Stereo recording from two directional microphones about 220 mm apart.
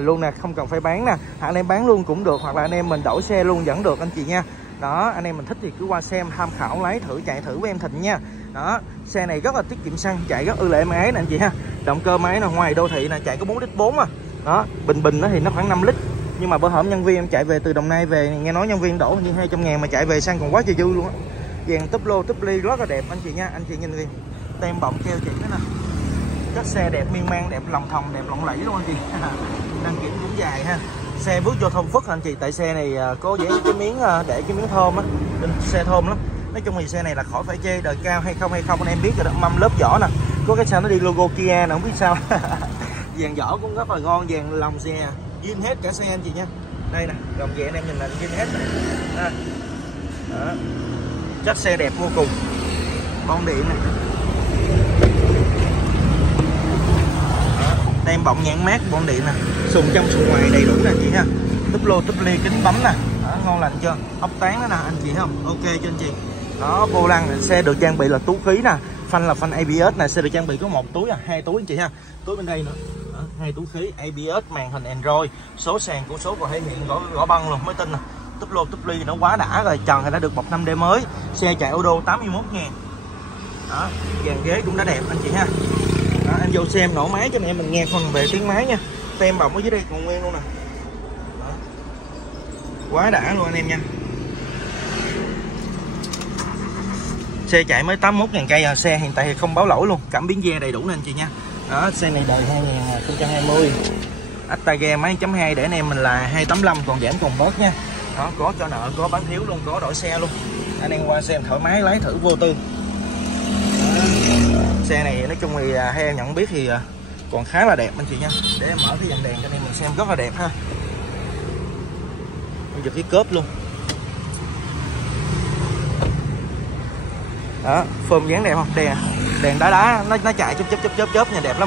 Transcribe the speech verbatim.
luôn nè, không cần phải bán nè, anh em bán luôn cũng được, hoặc là anh em mình đổi xe luôn vẫn được anh chị nha. Đó, anh em mình thích thì cứ qua xem tham khảo lấy thử chạy thử với em Thịnh nha. Đó, xe này rất là tiết kiệm xăng, chạy rất ư là êm ái nè anh chị ha. Động cơ máy là ngoài đô thị là chạy có bốn lít bốn à. Đó, bình bình đó thì nó khoảng năm lít. Nhưng mà bữa hổm nhân viên em chạy về từ Đồng Nai về, nghe nói nhân viên đổ như hai trăm ngàn mà chạy về xăng còn quá trời dư luôn á. Dàn túp lô túp ly rất là đẹp anh chị nha. Anh chị nhìn đi, tem bọng keo chị đó nè. Chất xe đẹp miên man, đẹp lòng thòng, đẹp lộng lẫy luôn anh chị. Đăng kiểm cũng dài ha. Xe bước vô thơm phức anh chị, tại xe này có dễ cái miếng để cái miếng thơm á, nên xe thơm lắm. Nói chung thì xe này là khỏi phải chê, đời cao hay không hay không anh em biết rồi đó. Mâm lớp vỏ nè, có cái sao nó đi logo Kia nè, không biết sao. Dàn vỏ cũng rất là ngon, dàn lòng xe zin hết cả xe anh chị nha. Đây nè, gầm ghẹ anh em nhìn là zin hết à. Đó. Chất xe đẹp vô cùng, bông điện nè, tem bọng nhãn mát, bông điện nè, sùng trong sùng ngoài đầy đủ nè anh chị ha. Túp lô túp ly kính bấm nè. Đó, ngon lành chưa, ốc tán đó nè anh chị thấy không, ok cho anh chị. Đó, vô lăng xe được trang bị là tú khí nè, phanh là phanh a bê ét nè, xe được trang bị có một túi à, hai túi anh chị ha, túi bên đây nữa. Đó, hai túi khí, a bê ét, màn hình Android, số sàn của số còn thể hiện gõ gõ băng luôn mới tin nè. Túp lô túp ly nó quá đã rồi, trần thì đã được bọc năm D mới, xe chạy ô tô tám mươi mốt ngàn. Đó, dàn ghế cũng đã đẹp anh chị ha. Đó, anh vô xem nổ máy cho anh em mình nghe phần về tiếng máy nha. Tem bọng ở dưới đây còn nguyên luôn nè. Đó, quá đã luôn anh em nha. Xe chạy mới tám mươi mốt ngàn cây à, xe hiện tại thì không báo lỗi luôn, cảm biến da đầy đủ nè anh chị nha. Đó, xe này đời hai nghìn không trăm hai mươi, Actaghe máy chấm hai để anh em mình là hai tám lăm, còn giảm còn bớt nha. Đó, có cho nợ, có bán thiếu luôn, có đổi xe luôn. Anh em qua xem thoải mái lái thử vô tư. Đó, xe này nói chung thì hay em nhận biết thì còn khá là đẹp anh chị nha. Để em mở cái dàn đèn cho anh em mình xem rất là đẹp ha. Bây giờ cái cốp luôn. Đó, phơm dáng đẹp không? Đèn đèn đá đá nó nó chạy chớp chớp chớp chớp chớp nha, đẹp lắm.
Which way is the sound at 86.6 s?
25° left (ahead or behind).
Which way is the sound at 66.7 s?
10° left (ahead or behind).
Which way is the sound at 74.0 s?
25° left (ahead or behind).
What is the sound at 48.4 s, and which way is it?
Speech, centre (ahead or behind).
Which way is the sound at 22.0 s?
10° left (ahead or behind).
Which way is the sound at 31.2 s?
Centre (ahead or behind).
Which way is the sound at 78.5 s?
5° left (ahead or behind).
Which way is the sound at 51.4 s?
Centre (ahead or behind).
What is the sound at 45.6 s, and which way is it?
Speech, 15° right (ahead or behind).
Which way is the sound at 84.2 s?
5° left (ahead or behind).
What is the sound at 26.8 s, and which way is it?
Speech, 5° left (ahead or behind).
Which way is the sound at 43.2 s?
5° right (ahead or behind).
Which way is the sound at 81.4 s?
20° left (ahead or behind).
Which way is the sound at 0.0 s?
5° left (ahead or behind).